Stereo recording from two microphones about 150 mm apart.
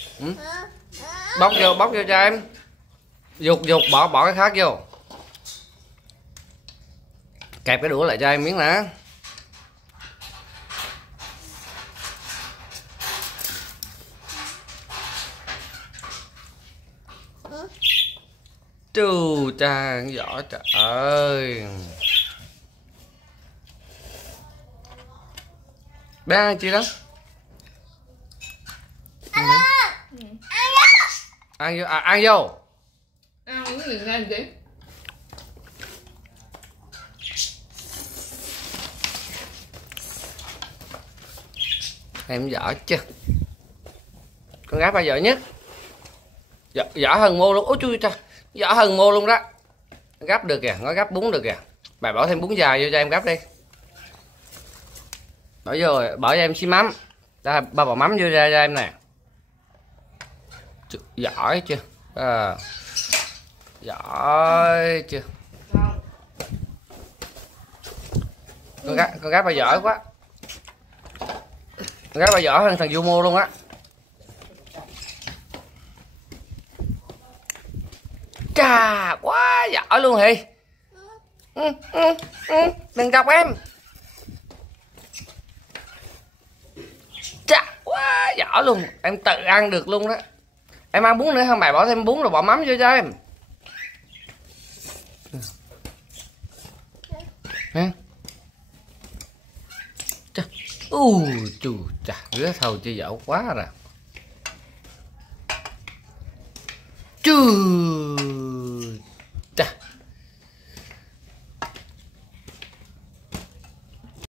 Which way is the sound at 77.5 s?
10° right (ahead or behind).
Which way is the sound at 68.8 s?
5° right (ahead or behind).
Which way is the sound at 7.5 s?
Centre (ahead or behind).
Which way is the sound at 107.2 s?
5° right (ahead or behind).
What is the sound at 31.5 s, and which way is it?
Speech, 5° left (ahead or behind).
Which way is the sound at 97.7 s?
5° right (ahead or behind).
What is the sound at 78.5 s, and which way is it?
Speech, 5° right (ahead or behind).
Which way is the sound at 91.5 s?
5° right (ahead or behind).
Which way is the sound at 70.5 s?
10° right (ahead or behind).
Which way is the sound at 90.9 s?
10° right (ahead or behind).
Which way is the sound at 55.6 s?
Centre (ahead or behind).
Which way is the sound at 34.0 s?
65° left (ahead or behind).